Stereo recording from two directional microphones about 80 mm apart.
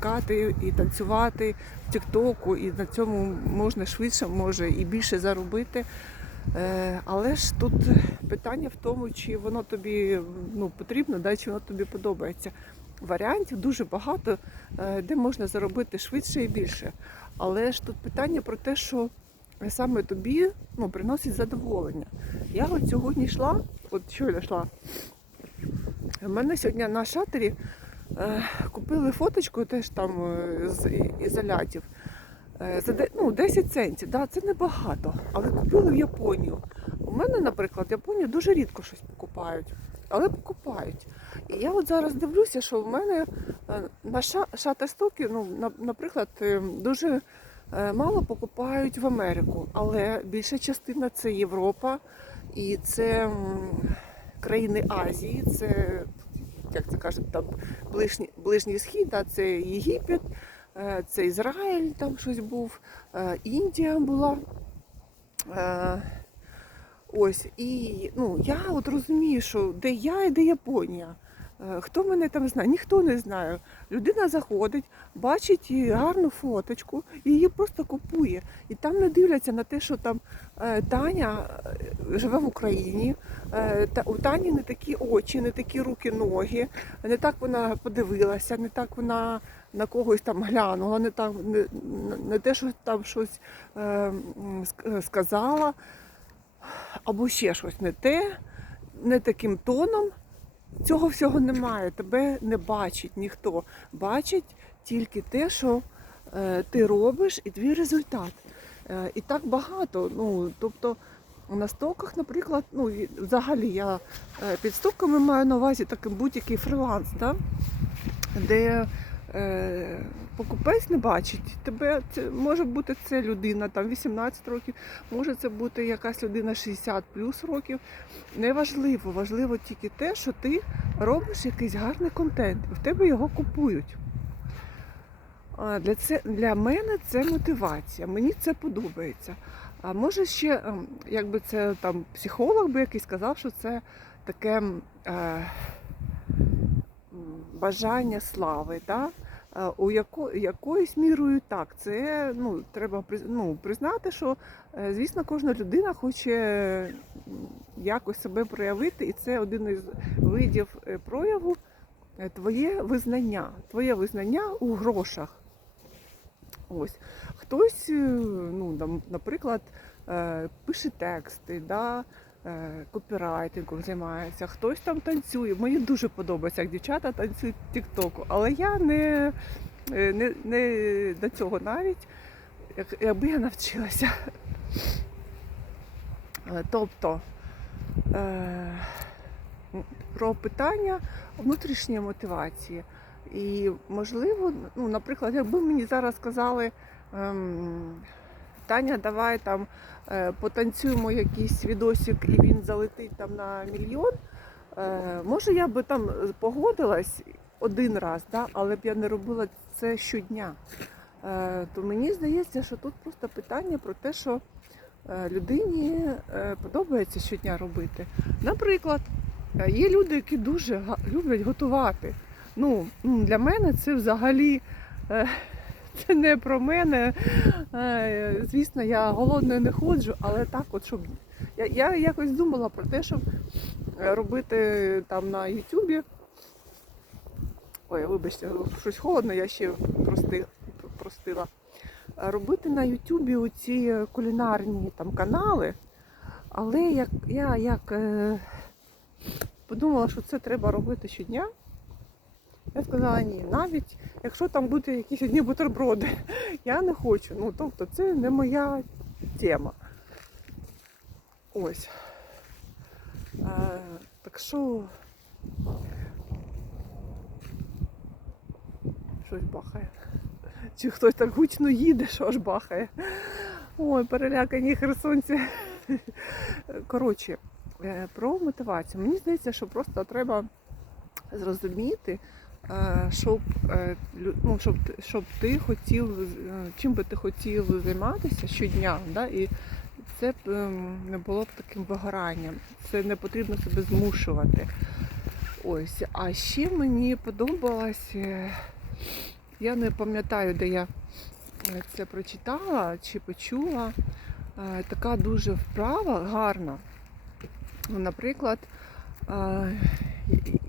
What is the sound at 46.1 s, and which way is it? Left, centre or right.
Speech, right.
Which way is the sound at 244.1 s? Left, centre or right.
Right.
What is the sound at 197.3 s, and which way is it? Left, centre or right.
Speech, right.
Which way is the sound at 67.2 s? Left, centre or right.
Right.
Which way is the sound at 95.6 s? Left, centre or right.
Right.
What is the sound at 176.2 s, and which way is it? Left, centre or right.
Speech, right.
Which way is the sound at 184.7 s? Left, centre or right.
Right.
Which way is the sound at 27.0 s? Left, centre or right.
Right.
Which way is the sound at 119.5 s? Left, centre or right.
Right.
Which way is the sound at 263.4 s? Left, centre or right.
Right.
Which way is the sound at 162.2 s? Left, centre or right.
Right.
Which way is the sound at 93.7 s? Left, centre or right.
Right.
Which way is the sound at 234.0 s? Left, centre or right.
Right.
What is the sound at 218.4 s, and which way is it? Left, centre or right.
Speech, right.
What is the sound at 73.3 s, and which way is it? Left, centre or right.
Speech, right.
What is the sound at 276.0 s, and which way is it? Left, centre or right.
Speech, right.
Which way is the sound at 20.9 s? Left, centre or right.
Centre.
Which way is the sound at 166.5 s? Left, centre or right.
Right.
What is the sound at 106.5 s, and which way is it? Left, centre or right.
Speech, centre.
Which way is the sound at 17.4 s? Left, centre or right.
Right.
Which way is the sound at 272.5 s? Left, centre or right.
Right.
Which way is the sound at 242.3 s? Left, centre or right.
Right.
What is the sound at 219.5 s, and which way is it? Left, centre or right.
Speech, right.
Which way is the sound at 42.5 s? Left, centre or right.
Right.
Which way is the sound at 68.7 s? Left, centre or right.
Right.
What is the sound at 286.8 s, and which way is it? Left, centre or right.
Speech, right.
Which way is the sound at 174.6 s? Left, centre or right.
Right.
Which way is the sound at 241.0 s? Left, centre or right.
Right.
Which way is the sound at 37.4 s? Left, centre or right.
Right.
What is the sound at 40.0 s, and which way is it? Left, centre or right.
Speech, right.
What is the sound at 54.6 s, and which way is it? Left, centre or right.
Speech, right.